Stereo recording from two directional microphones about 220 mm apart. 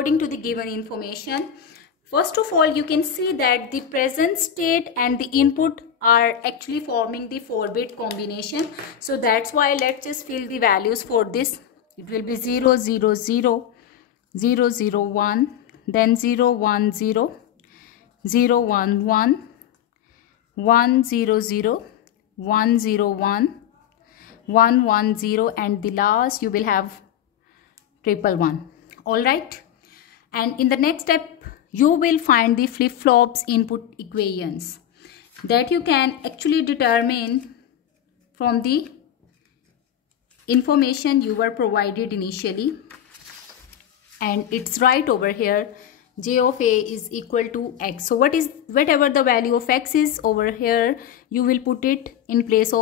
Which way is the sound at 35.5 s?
45° left (ahead or behind).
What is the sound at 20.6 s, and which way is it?
Speech, 40° left (ahead or behind).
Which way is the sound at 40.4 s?
45° left (ahead or behind).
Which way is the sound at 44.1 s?
40° left (ahead or behind).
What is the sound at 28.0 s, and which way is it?
Speech, 40° left (ahead or behind).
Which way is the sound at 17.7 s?
40° left (ahead or behind).